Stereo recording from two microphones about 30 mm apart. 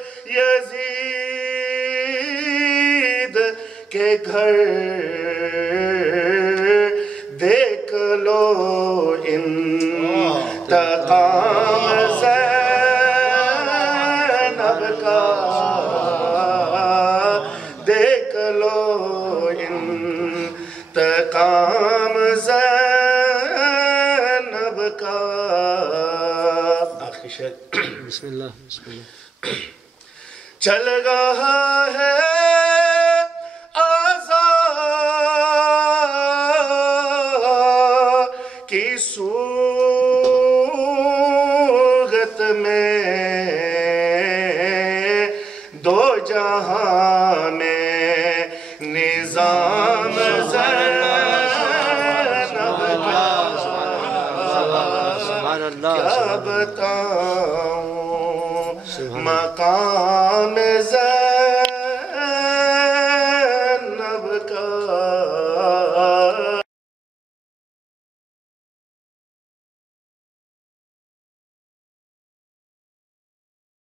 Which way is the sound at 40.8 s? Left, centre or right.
Left.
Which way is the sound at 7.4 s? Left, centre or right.
Left.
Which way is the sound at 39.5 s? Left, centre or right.
Left.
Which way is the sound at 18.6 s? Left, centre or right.
Left.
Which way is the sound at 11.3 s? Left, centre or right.
Left.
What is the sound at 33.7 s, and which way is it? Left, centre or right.
Male singing, left.